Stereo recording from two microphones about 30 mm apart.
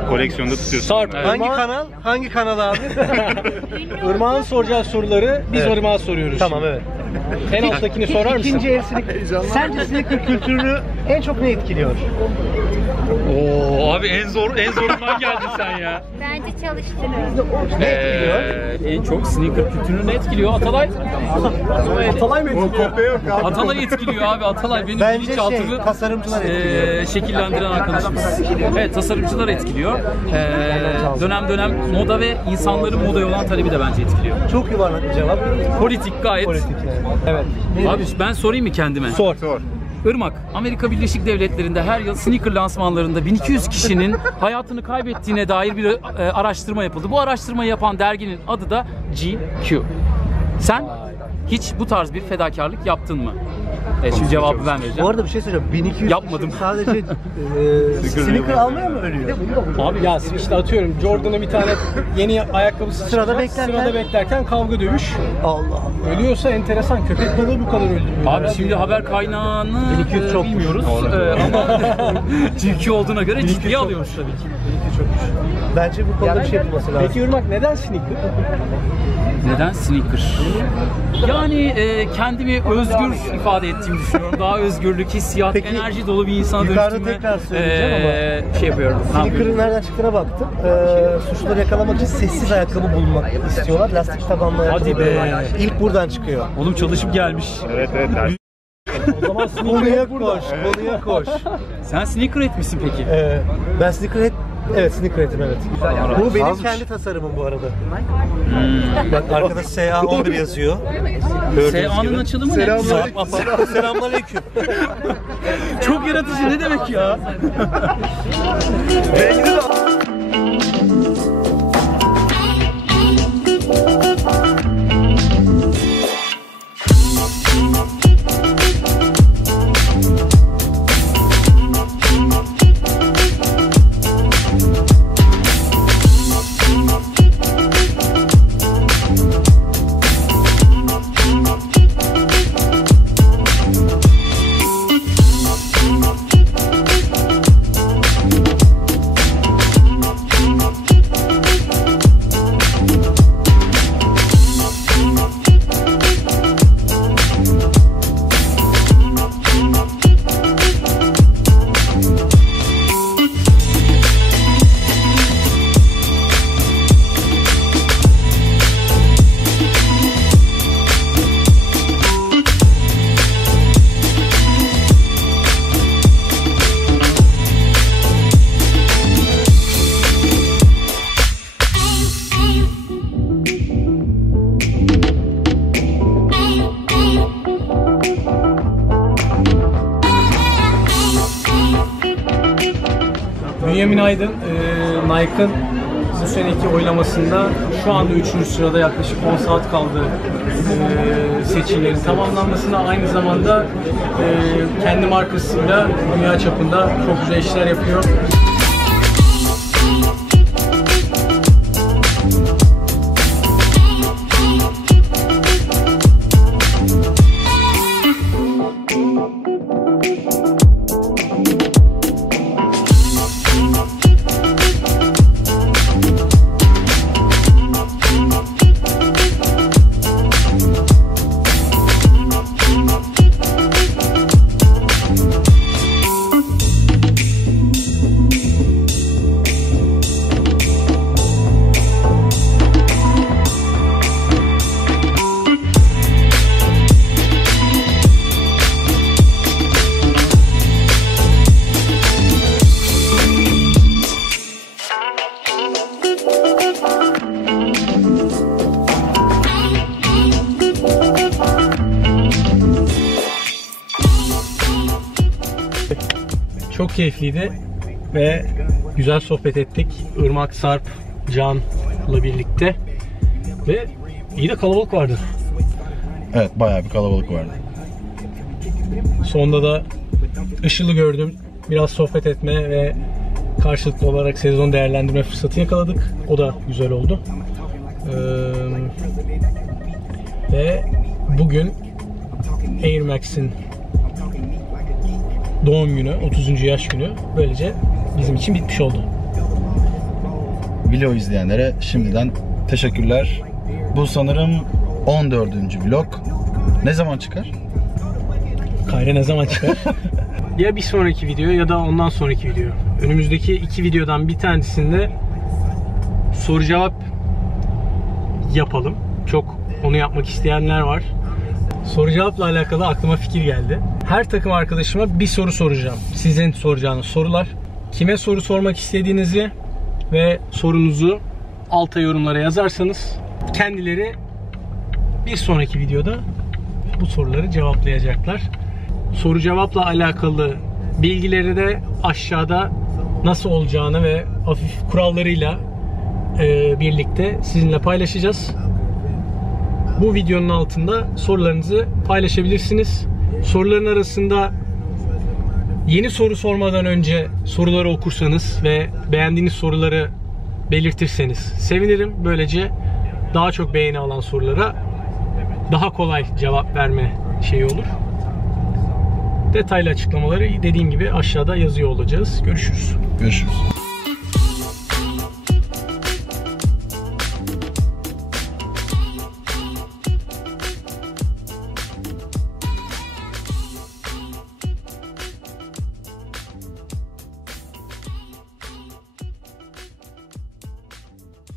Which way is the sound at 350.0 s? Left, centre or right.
Centre.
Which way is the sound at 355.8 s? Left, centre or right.
Centre.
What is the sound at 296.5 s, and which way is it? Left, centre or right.
Speech, left.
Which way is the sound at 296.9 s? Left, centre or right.
Centre.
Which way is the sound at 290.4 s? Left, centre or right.
Centre.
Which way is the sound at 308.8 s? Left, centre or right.
Centre.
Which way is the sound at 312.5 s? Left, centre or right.
Left.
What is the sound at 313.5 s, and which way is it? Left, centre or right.
Speech, centre.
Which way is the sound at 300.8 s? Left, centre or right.
Centre.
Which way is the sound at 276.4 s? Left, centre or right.
Centre.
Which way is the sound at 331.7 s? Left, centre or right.
Centre.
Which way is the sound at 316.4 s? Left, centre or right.
Centre.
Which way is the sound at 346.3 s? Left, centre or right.
Centre.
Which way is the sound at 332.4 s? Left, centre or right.
Left.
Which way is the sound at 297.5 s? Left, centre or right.
Left.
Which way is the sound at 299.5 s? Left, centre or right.
Left.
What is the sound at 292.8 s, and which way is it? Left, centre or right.
Speech, left.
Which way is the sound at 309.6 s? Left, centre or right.
Centre.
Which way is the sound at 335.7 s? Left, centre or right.
Centre.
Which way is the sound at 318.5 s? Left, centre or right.
Centre.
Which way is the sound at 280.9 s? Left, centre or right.
Left.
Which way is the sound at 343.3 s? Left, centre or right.
Left.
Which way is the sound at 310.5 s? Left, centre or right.
Centre.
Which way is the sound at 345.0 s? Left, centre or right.
Centre.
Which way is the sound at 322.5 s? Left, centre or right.
Left.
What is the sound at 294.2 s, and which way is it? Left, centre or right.
Music, left.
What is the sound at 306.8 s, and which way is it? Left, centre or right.
Speech, centre.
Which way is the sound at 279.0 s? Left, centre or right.
Left.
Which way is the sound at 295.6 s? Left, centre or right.
Centre.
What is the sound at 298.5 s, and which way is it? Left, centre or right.
Speech, centre.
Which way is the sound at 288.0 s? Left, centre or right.
Centre.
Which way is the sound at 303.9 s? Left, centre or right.
Centre.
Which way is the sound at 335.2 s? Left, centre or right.
Centre.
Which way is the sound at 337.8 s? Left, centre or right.
Centre.